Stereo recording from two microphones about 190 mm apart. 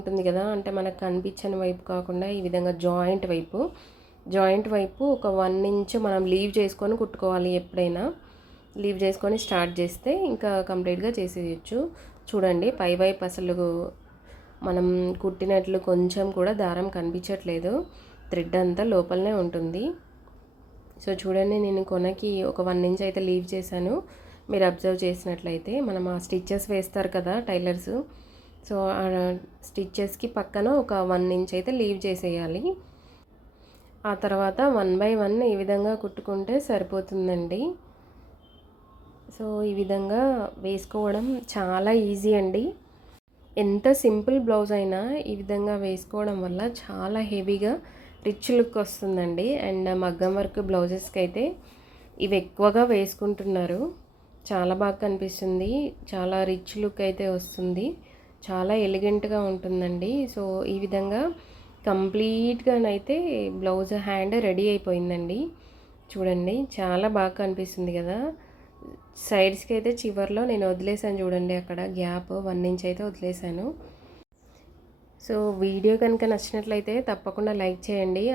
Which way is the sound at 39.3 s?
10° right (ahead or behind).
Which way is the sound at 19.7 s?
10° right (ahead or behind).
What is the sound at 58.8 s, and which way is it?
A woman's voice, 5° right (ahead or behind).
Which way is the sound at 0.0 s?
10° right (ahead or behind).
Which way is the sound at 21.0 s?
10° right (ahead or behind).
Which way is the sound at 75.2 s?
10° right (ahead or behind).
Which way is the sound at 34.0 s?
10° right (ahead or behind).